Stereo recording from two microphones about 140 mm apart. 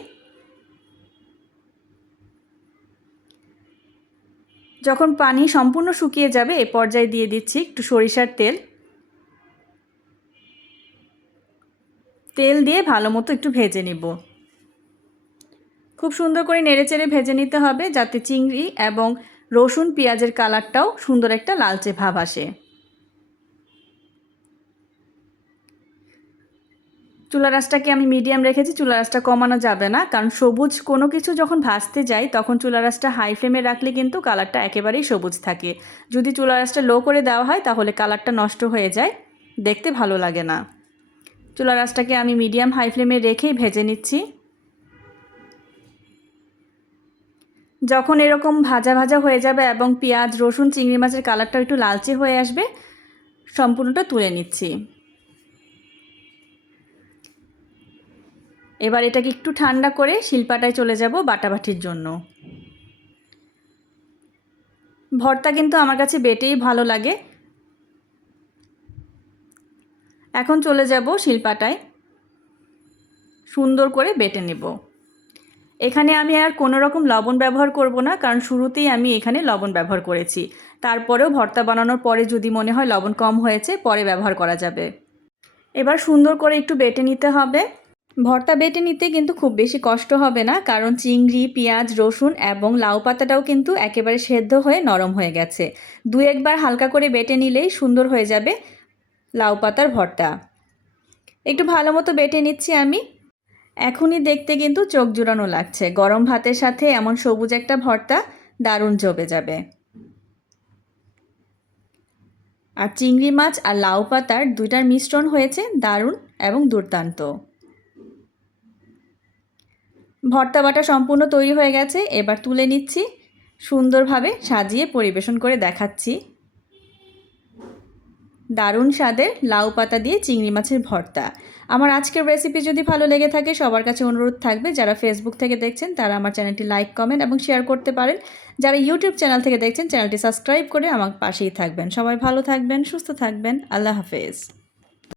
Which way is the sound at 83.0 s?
20° left (ahead or behind).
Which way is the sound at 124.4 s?
30° left (ahead or behind).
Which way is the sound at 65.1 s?
25° left (ahead or behind).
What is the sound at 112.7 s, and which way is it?
A woman's voice, 30° left (ahead or behind).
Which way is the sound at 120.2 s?
25° left (ahead or behind).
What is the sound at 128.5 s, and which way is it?
A woman's voice, 30° left (ahead or behind).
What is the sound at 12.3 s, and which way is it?
A woman's voice, 25° left (ahead or behind).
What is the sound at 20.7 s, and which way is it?
A woman's voice, 20° left (ahead or behind).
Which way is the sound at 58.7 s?
25° left (ahead or behind).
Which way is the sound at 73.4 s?
25° left (ahead or behind).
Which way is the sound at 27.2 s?
25° left (ahead or behind).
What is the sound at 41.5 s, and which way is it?
A woman's voice, 25° left (ahead or behind).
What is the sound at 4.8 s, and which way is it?
A woman's voice, 25° left (ahead or behind).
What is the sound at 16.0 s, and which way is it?
A woman's voice, 15° left (ahead or behind).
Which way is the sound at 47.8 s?
20° left (ahead or behind).